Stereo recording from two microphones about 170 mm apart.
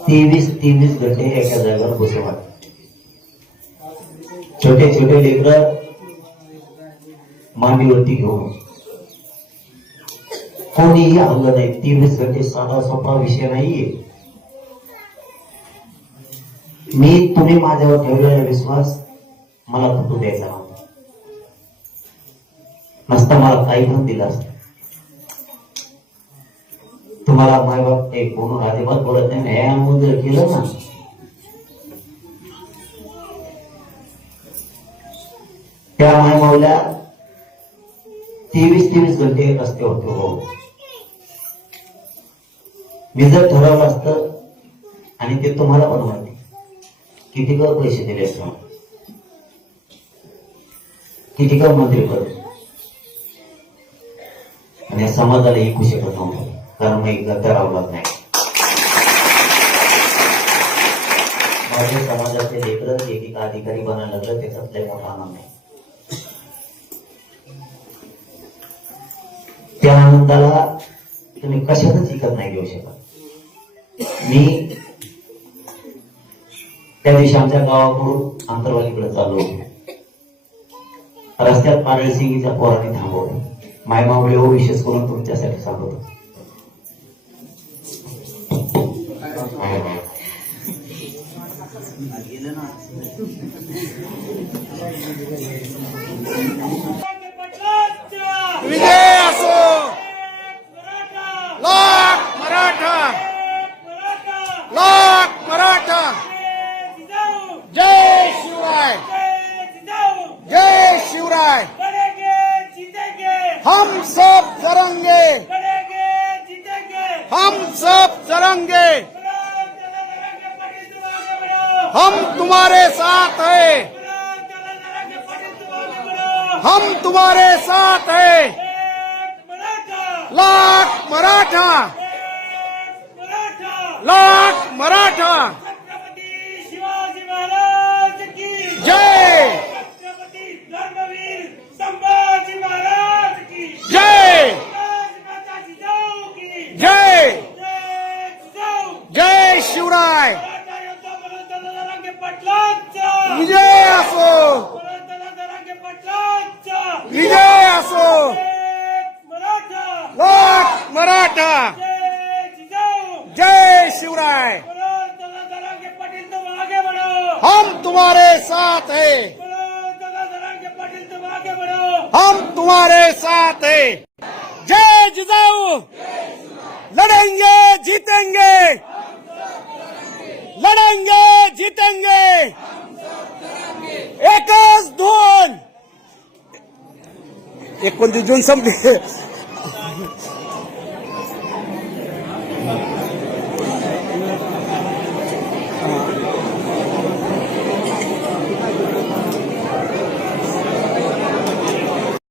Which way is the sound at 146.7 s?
10° left (ahead or behind).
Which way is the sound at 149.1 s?
20° left (ahead or behind).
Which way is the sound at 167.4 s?
20° left (ahead or behind).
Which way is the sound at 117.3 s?
Centre (ahead or behind).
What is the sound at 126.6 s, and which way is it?
A man's voice, 20° left (ahead or behind).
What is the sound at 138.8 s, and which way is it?
Battle cry, 25° left (ahead or behind).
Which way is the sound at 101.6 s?
Centre (ahead or behind).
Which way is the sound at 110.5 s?
20° left (ahead or behind).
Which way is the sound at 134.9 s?
10° left (ahead or behind).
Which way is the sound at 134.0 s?
10° left (ahead or behind).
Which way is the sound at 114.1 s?
20° left (ahead or behind).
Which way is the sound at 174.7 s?
20° left (ahead or behind).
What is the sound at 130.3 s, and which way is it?
Speech, 25° left (ahead or behind).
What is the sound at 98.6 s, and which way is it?
Battle cry, centre (ahead or behind).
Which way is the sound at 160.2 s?
20° left (ahead or behind).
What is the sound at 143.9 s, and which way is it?
Battle cry, 5° left (ahead or behind).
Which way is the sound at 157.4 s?
15° left (ahead or behind).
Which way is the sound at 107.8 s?
25° left (ahead or behind).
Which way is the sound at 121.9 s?
Centre (ahead or behind).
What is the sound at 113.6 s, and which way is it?
Battle cry, 20° left (ahead or behind).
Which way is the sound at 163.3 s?
15° left (ahead or behind).